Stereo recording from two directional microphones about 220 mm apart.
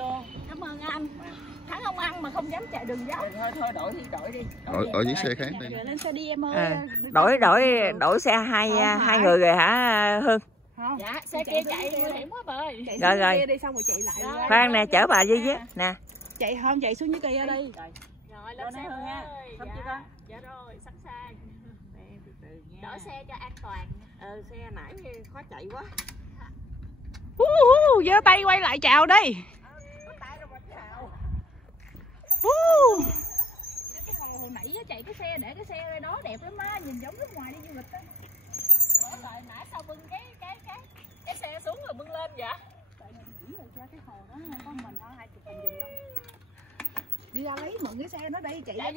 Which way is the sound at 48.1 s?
40° right (ahead or behind).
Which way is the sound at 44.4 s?
Centre (ahead or behind).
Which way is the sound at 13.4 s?
40° right (ahead or behind).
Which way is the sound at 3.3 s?
25° left (ahead or behind).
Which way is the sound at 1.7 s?
5° left (ahead or behind).